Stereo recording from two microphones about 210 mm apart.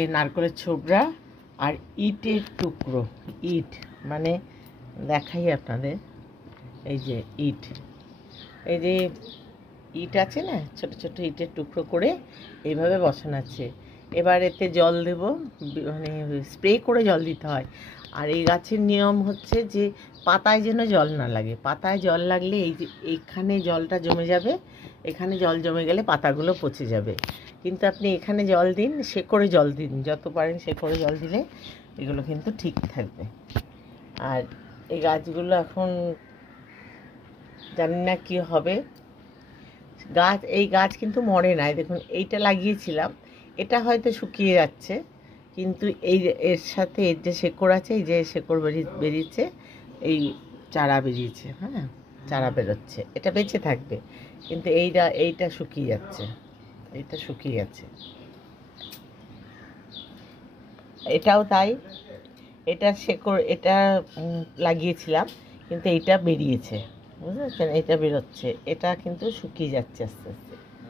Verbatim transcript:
নারকেলের ছোবড়া আর ইটের টুকরো, ইট মানে দেখাই আপনাদের, এই যে ইট, এই যে ইট আছে না, ছোট ছোট ইটের টুকরো করে এইভাবে বসানো আছে। এবার এতে জল দেব, মানে স্প্রে করে জল দিতে হয়। আর এই গাছের নিয়ম হচ্ছে যে পাতায় যেন জল না লাগে, পাতায় জল লাগলে এই যে এখানে জলটা জমে যাবে, এখানে জল জমে গেলে পাতাগুলো পচে যাবে। কিন্তু আপনি এখানে জল দিন, শেকড়ে জল দিন, যত পারেন শেকড়ে জল দিলে এগুলো কিন্তু ঠিক থাকবে। আর এই গাছগুলো এখন জানি না কী হবে, গাছ এই গাছ কিন্তু মরে নাই। দেখুন এইটা লাগিয়েছিলাম, এটা হয়তো শুকিয়ে যাচ্ছে, কিন্তু এই এর সাথে এর যে শেকড় আছে, এই যে শেকড় বেরিয়ে বেরিয়েছে, এই চারা বেরিয়েছে, হ্যাঁ চারা বেরোচ্ছে, এটা বেঁচে থাকবে। কিন্তু এইটা এইটা শুকিয়ে যাচ্ছে, এইটা শুকিয়ে গেছে, এটাও তাই। এটা শেকড় এটা লাগিয়েছিলাম, কিন্তু এইটা বেরিয়েছে, বুঝতে পারছেন, এটা বেরোচ্ছে, এটা কিন্তু শুকিয়ে যাচ্ছে আস্তে আস্তে।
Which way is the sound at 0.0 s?
10° left (ahead or behind).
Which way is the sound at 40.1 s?
10° left (ahead or behind).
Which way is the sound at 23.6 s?
15° left (ahead or behind).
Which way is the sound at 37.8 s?
10° left (ahead or behind).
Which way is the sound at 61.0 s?
Centre (ahead or behind).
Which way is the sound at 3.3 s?
5° right (ahead or behind).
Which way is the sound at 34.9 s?
10° left (ahead or behind).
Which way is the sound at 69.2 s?
15° left (ahead or behind).